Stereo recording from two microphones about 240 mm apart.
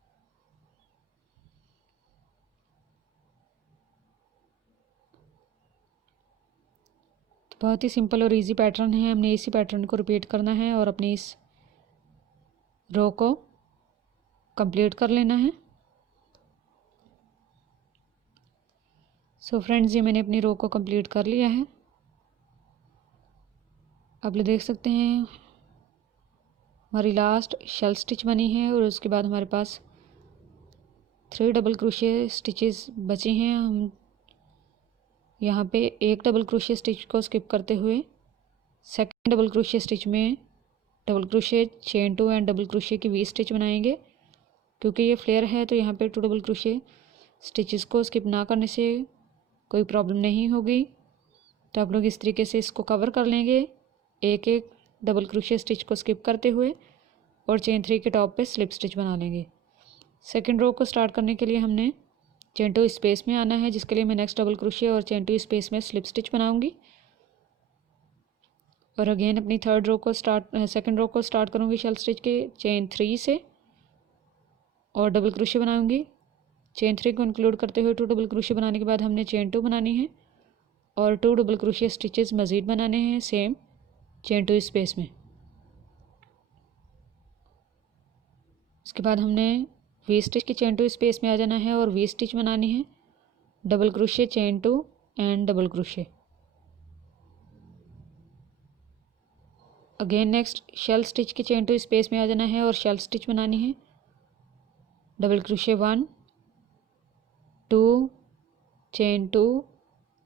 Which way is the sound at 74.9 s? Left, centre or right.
Right.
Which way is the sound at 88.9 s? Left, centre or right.
Right.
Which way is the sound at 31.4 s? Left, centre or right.
Right.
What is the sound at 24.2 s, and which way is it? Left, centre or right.
Speech, right.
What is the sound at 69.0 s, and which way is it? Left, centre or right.
Speech, right.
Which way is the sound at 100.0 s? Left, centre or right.
Right.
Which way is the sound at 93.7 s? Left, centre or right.
Right.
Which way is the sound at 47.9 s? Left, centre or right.
Right.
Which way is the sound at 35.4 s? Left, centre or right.
Right.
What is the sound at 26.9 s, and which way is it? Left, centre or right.
Speech, right.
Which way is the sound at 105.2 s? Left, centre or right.
Right.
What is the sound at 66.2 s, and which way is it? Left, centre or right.
Speech, right.